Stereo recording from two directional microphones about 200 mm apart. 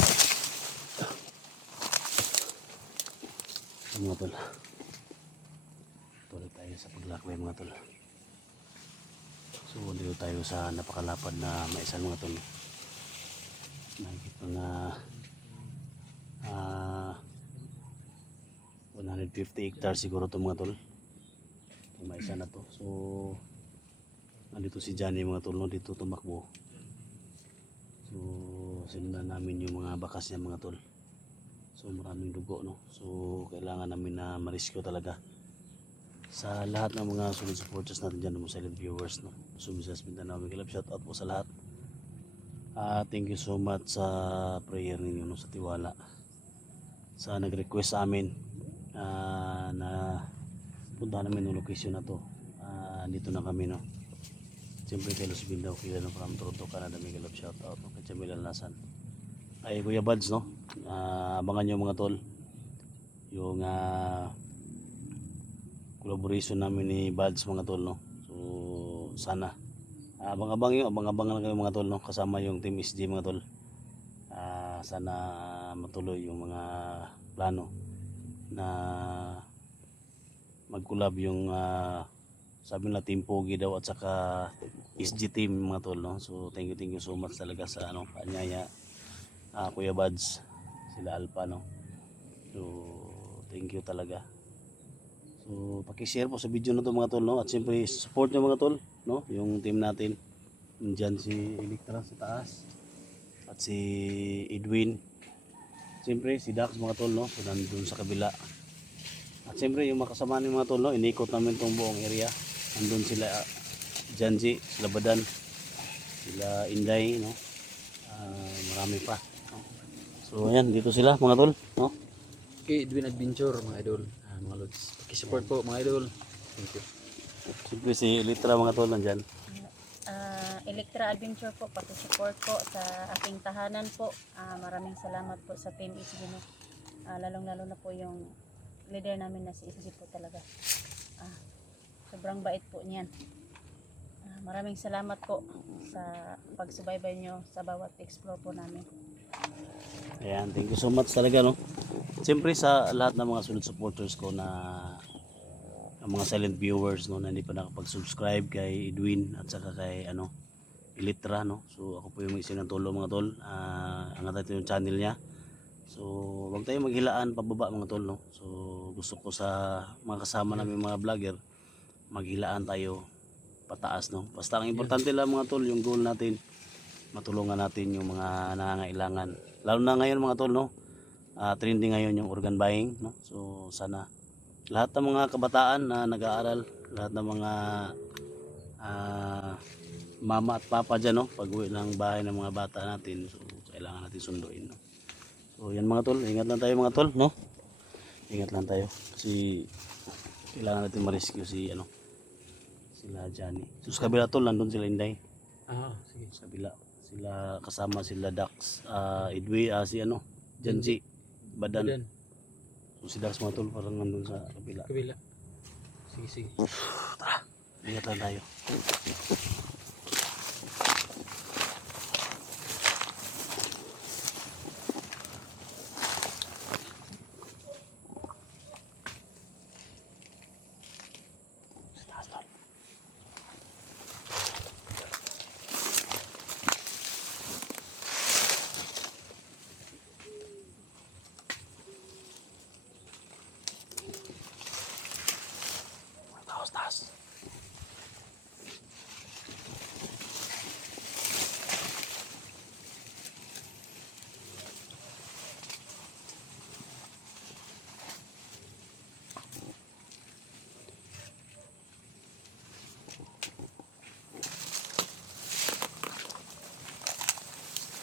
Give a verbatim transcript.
mga tol, tuloy tayo sa paglakbay mga tol. So dito tayo sa napakalapad na maisan mga tol. Nakikita na uh, one hundred fifty hectares siguro ito mga tol, itong maisan na to. So nandito si Johnny mga tol, no? Dito tumakbo. So sinundan namin yung mga bakas niya mga tol. So maraming dugo, no? So kailangan namin na ma-rescue talaga. Sa lahat ng mga solid supporters natin dyan, mga silent viewers, no? So Visayas Mindanao, Miguel, shout out po sa lahat. Uh, thank you so much sa prayer ninyo, no? Sa tiwala. Sa nag-request sa amin uh, na punta namin yung location na to. Uh, dito na kami, no? Siyempre kay Los Bindaw, kila no, from Toronto, Canada, Miguel, shout out, no? Kay Jamila Lasan, ay Kuya Buds, no? Uh, abangan nyo mga tol yung uh, collaboration namin ni Buds mga tol, no? So sana uh, abang-abang yun, abang-abang lang kayo mga tol, no? Kasama yung team S G mga tol. Uh, sana matuloy yung mga plano na mag-collab yung uh, sabi nila Team Pogi daw at saka S G team mga tol, no? So thank you thank you so much talaga sa ano kanyaya, uh, Kuya Buds, sila Alpha, no? So thank you talaga. So paki-share po sa video na to mga tol, no? At siyempre support nyo mga tol, no? Yung team natin, dyan si Electra sa taas at si Edwin, siyempre si Dax mga tol, no? So nandun sa kabila. At siyempre yung makasama ni mga tol, no? Inikot namin tong buong area. Nandun sila uh, Janji, sila Badan, sila Inday, no? Uh, marami pa, no? So ayan, dito sila mga tol, no? Okay, Edwin Adventure mga idol, uh, mga lods, pakisupport po mga idol. Thank you. Siyempre si Electra mga tol nandyan. Uh, Electra Adventure po, pakisupport po sa aking tahanan po. Uh, maraming salamat po sa Team S G, no? Uh, lalong lalo na po yung leader namin na si S G po talaga. Uh, sobrang bait po niyan. Uh, maraming salamat po sa pagsubaybay nyo sa bawat explore po namin. Ayan, thank you so much talaga, no? Siyempre sa lahat ng mga solid supporters ko na ang mga silent viewers, no, na hindi pa nakapag-subscribe kay Edwin at saka kay ano Electra, no? So ako po yung may sinantulong mga tol. Uh, angat natin yung channel niya. So wag tayong maghilaan pababa mga tol, no? So gusto ko sa mga kasama namin mga vlogger, maghilaan tayo pataas, no? Basta ang importante lang mga tol, yung goal natin, matulungan natin yung mga nangangailangan. Lalo na ngayon mga tol, no? Uh, trending ngayon yung organ buying, no? So sana lahat ng mga kabataan na nag-aaral, lahat ng mga uh, mama at papa dyan, no? Pag-uwi ng bahay ng mga bata natin, so kailangan natin sunduin, no? So yan mga tol, ingat lang tayo mga tol, no? Ingat lang tayo kasi kailangan natin ma-rescue si ano, sila Johnny. So sa kabila tol, nandun sila Inday. Ah, sige. Sa kabila sila, kasama sila Dax, uh, Edwin, uh, si ano, Janji, Badan. Badan. So si Dax mga tol parang nandun sa kabila. Kabila. Sige, sige. Uf, tara, ingat lang tayo.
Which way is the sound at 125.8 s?
5° right (ahead or behind).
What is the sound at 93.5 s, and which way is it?
Speech, centre (ahead or behind).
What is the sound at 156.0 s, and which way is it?
Speech, 5° right (ahead or behind).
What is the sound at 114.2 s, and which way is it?
Speech, centre (ahead or behind).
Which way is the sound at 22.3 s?
5° right (ahead or behind).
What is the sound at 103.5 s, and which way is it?
Speech, centre (ahead or behind).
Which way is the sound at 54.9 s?
Centre (ahead or behind).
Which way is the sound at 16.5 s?
5° left (ahead or behind).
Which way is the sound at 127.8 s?
30° right (ahead or behind).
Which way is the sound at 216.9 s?
15° left (ahead or behind).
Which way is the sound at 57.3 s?
Centre (ahead or behind).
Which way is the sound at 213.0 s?
Centre (ahead or behind).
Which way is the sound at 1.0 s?
25° right (ahead or behind).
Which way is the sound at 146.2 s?
10° right (ahead or behind).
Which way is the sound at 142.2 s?
5° left (ahead or behind).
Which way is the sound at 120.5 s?
30° right (ahead or behind).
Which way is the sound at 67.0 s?
5° left (ahead or behind).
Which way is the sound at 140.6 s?
50° left (ahead or behind).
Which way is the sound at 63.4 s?
Centre (ahead or behind).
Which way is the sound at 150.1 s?
10° right (ahead or behind).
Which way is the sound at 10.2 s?
Centre (ahead or behind).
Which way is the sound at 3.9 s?
20° right (ahead or behind).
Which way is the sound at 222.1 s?
5° left (ahead or behind).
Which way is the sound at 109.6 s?
5° right (ahead or behind).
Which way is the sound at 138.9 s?
5° left (ahead or behind).